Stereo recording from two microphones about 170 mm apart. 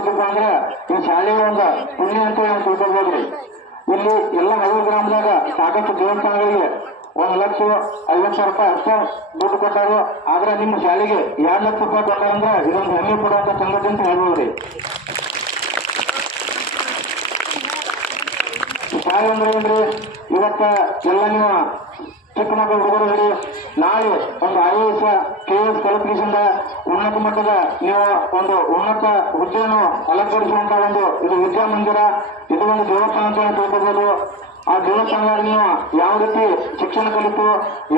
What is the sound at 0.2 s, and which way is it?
A man's voice, 45° left (ahead or behind).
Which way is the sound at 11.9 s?
45° left (ahead or behind).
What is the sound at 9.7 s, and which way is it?
A man's voice, 45° left (ahead or behind).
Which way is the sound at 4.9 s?
45° left (ahead or behind).